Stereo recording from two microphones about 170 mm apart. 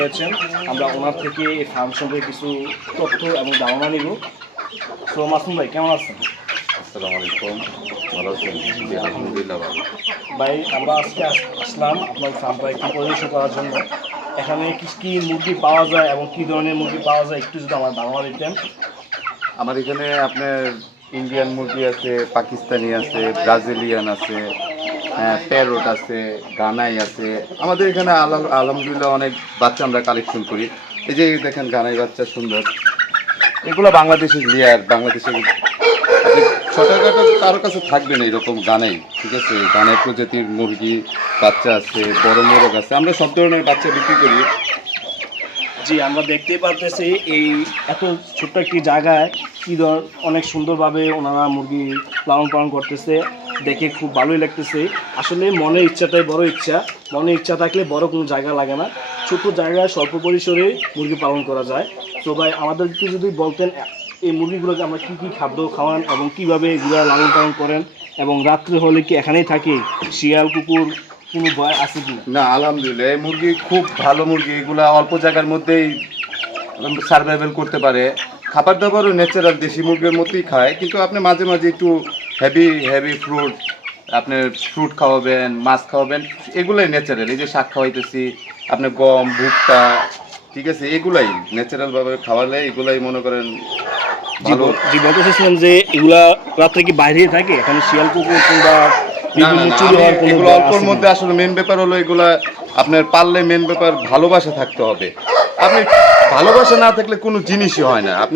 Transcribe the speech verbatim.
হয়েছেন আমরা ওনার থেকে এই ফার্ম সম্পর্কে কিছু তথ্য এবং ধারণা নিব। তো মাসুম ভাই কেমন আছেন? আসসালামু আলাইকুম, ভালো আছেন? আলহামদুলিল্লাহ ভালো। ভাই আমরা আজকে আসলাম আপনার ফার্মটা একটু পরিদর্শন করার জন্য। এখানে কী কী মুরগি পাওয়া যায় এবং কী ধরনের মুরগি পাওয়া যায় একটু যদি আমার ধারণা দিতেন। আমার এখানে আপনার ইন্ডিয়ান মুরগি আছে, পাকিস্তানি আছে, ব্রাজিলিয়ান আছে, হ্যাঁ প্যারট আছে, গানাই আছে। আমাদের এখানে আলহামদুলিল্লাহ অনেক বাচ্চা আমরা কালেকশন করি। এই যে দেখেন গানাই বাচ্চা সুন্দর, এগুলো বাংলাদেশের লেয়ার, বাংলাদেশের ছোটোখাটো কারোর কাছে থাকবে না এরকম গানাই, ঠিক আছে। গানাই প্রজাতির মুরগি বাচ্চা আছে, বড় মোরগ আছে, আমরা সব ধরনের বাচ্চা বিক্রি করি। জি আমরা দেখতেই পারতেছি এই এত ছোট্ট একটি জায়গায় কী ধর অনেক সুন্দরভাবে ওনারা মুরগি লালন পালন করতেছে, দেখে খুব ভালোই লাগতেছে। আসলে মনের ইচ্ছাটাই বড় ইচ্ছা, মনের ইচ্ছা থাকলে বড় কোনো জায়গা লাগে না, ছোটো জায়গায় স্বল্প পরিসরে মুরগি পালন করা যায়। তো ভাই আমাদেরকে যদি বলতেন এই মুরগিগুলোকে আমরা কী কী খাদ্য খাওয়ান এবং কীভাবে এগুলো লালন পালন করেন, এবং রাত্রে হলে কি এখানেই থাকে, শিয়াল কুকুর কোনো ভয় আছে কি না? আলহামদুলিল্লাহ এই মুরগি খুব ভালো মুরগি, এগুলো অল্প জায়গার মধ্যেই সার্ভাইভাল করতে পারে। খাবার দাবারও ন্যাচারাল দেশি মুরগির মতোই খায়, কিন্তু আপনি মাঝে মাঝে একটু হেভি হেভি ফ্রুট, আপনার ফ্রুট খাওয়াবেন, মাছ খাওয়াবেন, এগুলোই ন্যাচারাল। এই যে শাক খাওয়াইতেছি আপনার গম, ভুট্টা, ঠিক আছে, এগুলাই ন্যাচারালভাবে খাওয়ালে এগুলাই মনে করেন ভালো। জি বলতে চাইছিলাম যে এগুলা রাত্রে কি বাইরে থাকে, এখানে শিয়াল কুকুর কিংবা এগুলো অল্পর মধ্যে আসলে মেন ব্যাপার হলো এগুলা আপনার পারলে মেন ব্যাপার ভালোবাসা থাকতে হবে। আপনি ভালোবাসা না থাকলে কোনো জিনিসই হয় না। আপনি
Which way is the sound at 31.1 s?
25° left (ahead or behind).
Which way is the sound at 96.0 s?
40° left (ahead or behind).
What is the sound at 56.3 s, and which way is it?
Speech, 30° left (ahead or behind).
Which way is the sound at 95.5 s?
55° left (ahead or behind).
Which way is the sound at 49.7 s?
35° left (ahead or behind).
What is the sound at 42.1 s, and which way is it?
Speech, 60° left (ahead or behind).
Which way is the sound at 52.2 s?
45° left (ahead or behind).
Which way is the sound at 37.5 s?
30° left (ahead or behind).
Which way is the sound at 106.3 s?
5° left (ahead or behind).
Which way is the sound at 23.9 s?
25° left (ahead or behind).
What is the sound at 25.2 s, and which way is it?
Speech, 25° left (ahead or behind).